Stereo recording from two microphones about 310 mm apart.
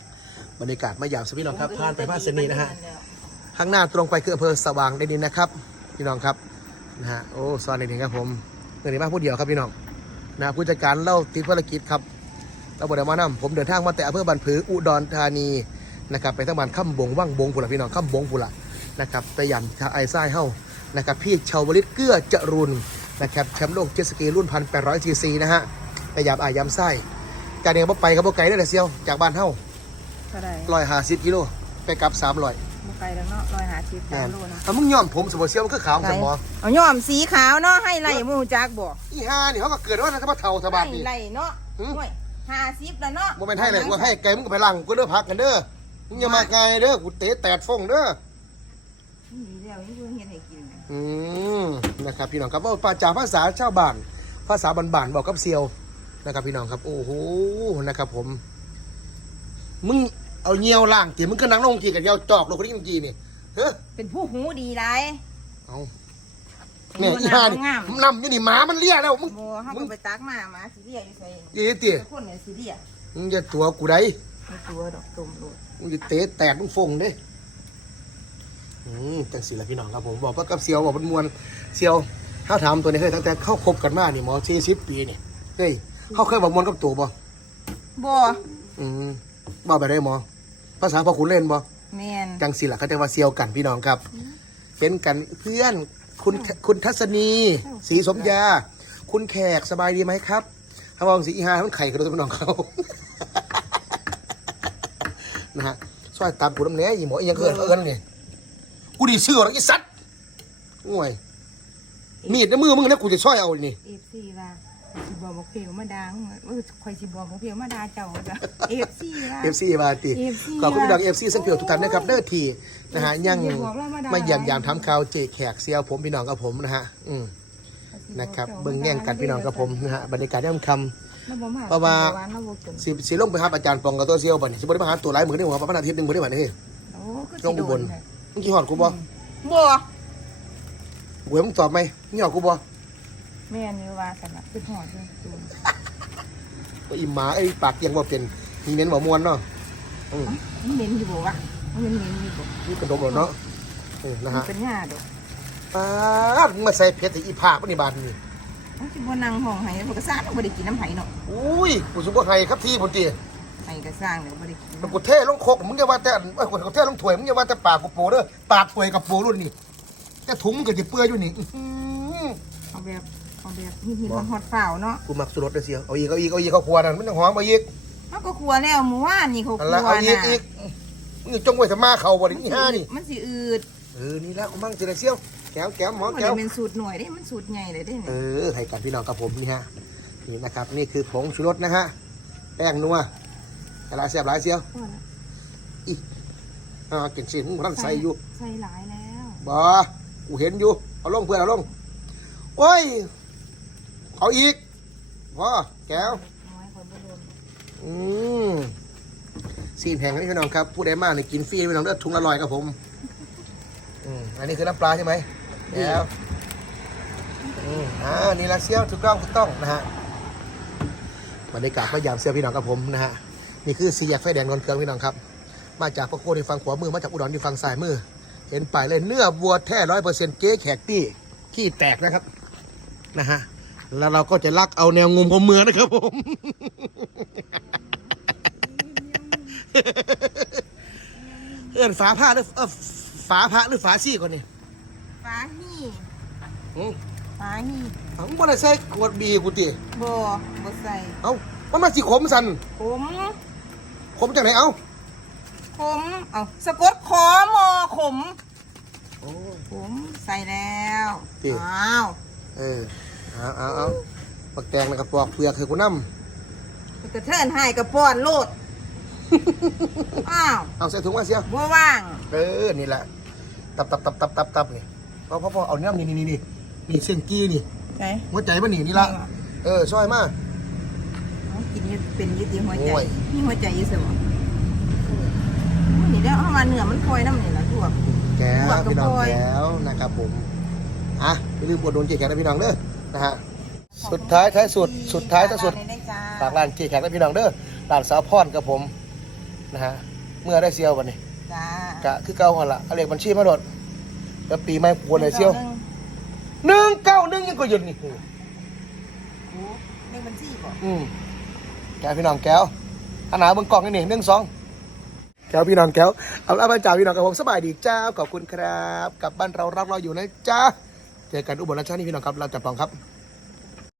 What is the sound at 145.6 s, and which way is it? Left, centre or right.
Chicken, centre.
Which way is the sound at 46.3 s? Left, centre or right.
Centre.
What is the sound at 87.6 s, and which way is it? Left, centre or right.
Cricket, centre.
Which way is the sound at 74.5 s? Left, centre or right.
Centre.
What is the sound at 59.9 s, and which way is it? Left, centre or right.
Speech, centre.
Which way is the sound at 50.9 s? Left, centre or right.
Centre.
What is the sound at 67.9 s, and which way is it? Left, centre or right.
Speech, centre.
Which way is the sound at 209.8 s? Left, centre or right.
Centre.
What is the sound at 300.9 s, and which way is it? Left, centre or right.
Speech, centre.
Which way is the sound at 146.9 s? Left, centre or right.
Centre.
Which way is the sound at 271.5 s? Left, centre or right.
Centre.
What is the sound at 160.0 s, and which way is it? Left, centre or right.
Speech, centre.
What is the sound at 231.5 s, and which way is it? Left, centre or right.
Speech, centre.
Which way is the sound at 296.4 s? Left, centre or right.
Centre.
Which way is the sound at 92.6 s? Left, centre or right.
Centre.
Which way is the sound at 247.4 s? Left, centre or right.
Centre.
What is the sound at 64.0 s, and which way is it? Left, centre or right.
Insect, centre.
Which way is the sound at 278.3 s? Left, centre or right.
Centre.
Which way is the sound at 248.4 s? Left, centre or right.
Centre.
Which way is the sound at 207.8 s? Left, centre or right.
Centre.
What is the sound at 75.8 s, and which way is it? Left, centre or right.
A man's voice, centre.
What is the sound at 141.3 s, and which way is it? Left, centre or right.
Speech, centre.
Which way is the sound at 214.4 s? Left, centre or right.
Centre.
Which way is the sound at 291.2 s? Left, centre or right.
Centre.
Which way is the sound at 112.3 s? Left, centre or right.
Centre.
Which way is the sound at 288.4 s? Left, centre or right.
Centre.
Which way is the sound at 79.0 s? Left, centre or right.
Centre.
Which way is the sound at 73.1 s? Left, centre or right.
Centre.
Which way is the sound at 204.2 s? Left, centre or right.
Centre.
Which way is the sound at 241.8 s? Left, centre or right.
Centre.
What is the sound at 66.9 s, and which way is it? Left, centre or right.
Speech, centre.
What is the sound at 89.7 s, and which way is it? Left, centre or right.
A man's voice, centre.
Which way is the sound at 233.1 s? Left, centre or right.
Right.